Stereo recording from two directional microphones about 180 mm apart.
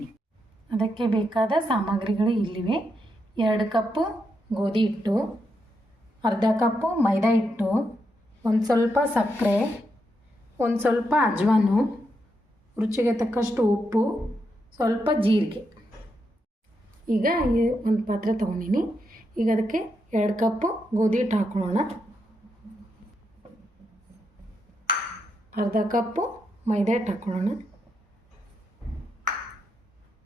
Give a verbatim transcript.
ಅದಕ್ಕೆ ಬೇಕಾದ ಸಾಮಗ್ರಿಗಳು ಇಲ್ಲಿವೆ. ಎರಡು ಕಪ್ಪು ಗೋಧಿ ಹಿಟ್ಟು, ಅರ್ಧ ಕಪ್ಪು ಮೈದಾ ಹಿಟ್ಟು, ಒಂದು ಸ್ವಲ್ಪ ಸಕ್ಕರೆ, ಒಂದು ಸ್ವಲ್ಪ ಅಜ್ವಾನು, ರುಚಿಗೆ ತಕ್ಕಷ್ಟು ಉಪ್ಪು, ಸ್ವಲ್ಪ ಜೀರಿಗೆ. ಈಗ ಈ ಒಂದು ಪಾತ್ರೆ ತೊಗೊಂಡಿನಿ. ಈಗ ಅದಕ್ಕೆ ಎರಡು ಕಪ್ಪು ಗೋಧಿ ಹಿಟ್ಟು ಹಾಕೊಳ್ಳೋಣ. ಅರ್ಧ ಕಪ್ಪು ಮೈದಾ ಹಿಟ್ಟು ಹಾಕೊಳ್ಳೋಣ.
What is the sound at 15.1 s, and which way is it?
Speech, 30° right (ahead or behind).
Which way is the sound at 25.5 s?
55° right (ahead or behind).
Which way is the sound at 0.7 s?
30° right (ahead or behind).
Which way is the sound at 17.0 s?
55° right (ahead or behind).